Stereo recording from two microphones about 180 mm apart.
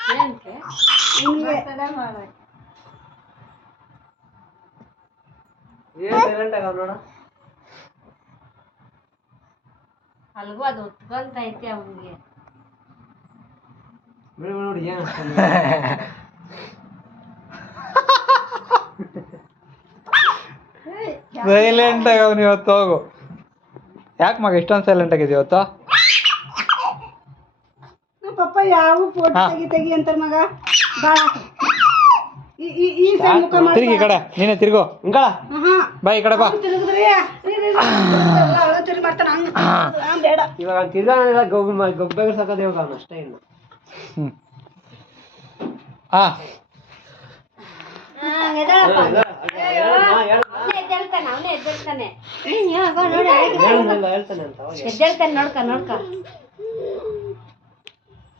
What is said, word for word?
ಏನಕ್ಕೆ ಬರ್ತಡೇ ಮಾಡಕ್ಕೆ ಏನ್ ಸೈಲೆಂಟ್ ಆಗ ನೋಡ ಅಲ್ವಾ ಅದು ಉತ್ಕೊಂತ ಐತಿ ಅವನಿಗೆ ನೋಡಿ ನೋಡಿ ಏನು ಸೈಲೆಂಟ್ ಆಗ ಅವನು ಇವತ್ತು ಹೋಗು ಯಾಕೆ ಮಗ ಇಷ್ಟೊಂದು ಸೈಲೆಂಟ್ ಆಗಿದೆ ಇವತ್ತು ಪಪ್ಪ ಯಾವ ಫೋಟೋ ತೆಗಿ ತೆಗಿ ಅಂತಾರ ಮಗ ಈ ಈ ಈ ಸೈಡ್ ಮುಖ ಮಾಡಿ ತಿರುಗಿ ಕಡೆ ನೀನೇ ತಿರುಗೋ ಇಂಕಳ ಬಾ ಈ ಕಡೆ ಬಾ ತಿರುಗಿದ್ರಿ ಅಳ ತಿರುಗಿ ಮಾಡ್ತಾನ ಹಂಗ ಬೇಡ ಇವಾಗ ತಿರುಗಾನೆಲ್ಲ ಗೌಗ ಗಬ್ಬೆಗೆ ಸಾಕದೆ ಇವಾಗ ಅಷ್ಟೇ ಇನ್ನು ಹ್ಮ್ ಆ ಆ ಎದಳಪ್ಪ ಅವನೇ ಎದ್ದೇಳ್ತಾನೆ ಅವನೇ ಎದ್ದೇಳ್ತಾನೆ ಏ ಆಗ ನೋಡಿ ಹೇಳ್ತಾನೆ ಅಂತ ಎದ್ದೇಳ್ತಾನೆ ನೋಡ್ಕ ನೋಡ್ಕ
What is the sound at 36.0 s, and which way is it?
A man's voice, 10° right (ahead or behind).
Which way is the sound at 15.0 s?
15° left (ahead or behind).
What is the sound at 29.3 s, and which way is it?
Speech, centre (ahead or behind).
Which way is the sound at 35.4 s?
25° right (ahead or behind).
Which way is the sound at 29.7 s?
25° right (ahead or behind).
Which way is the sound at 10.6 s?
Centre (ahead or behind).